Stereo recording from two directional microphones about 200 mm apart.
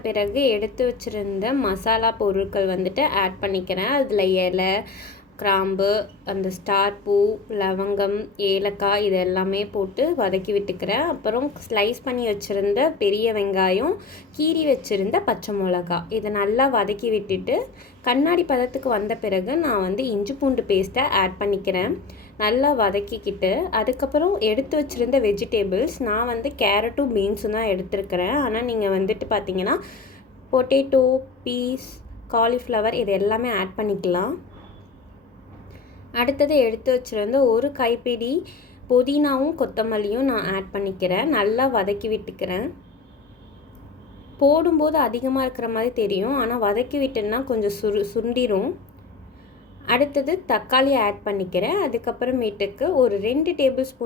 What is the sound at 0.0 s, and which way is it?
A woman's voice, 50° left (ahead or behind).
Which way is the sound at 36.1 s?
50° left (ahead or behind).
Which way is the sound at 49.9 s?
50° left (ahead or behind).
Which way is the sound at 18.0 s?
50° left (ahead or behind).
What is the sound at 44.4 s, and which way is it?
A woman's voice, 45° left (ahead or behind).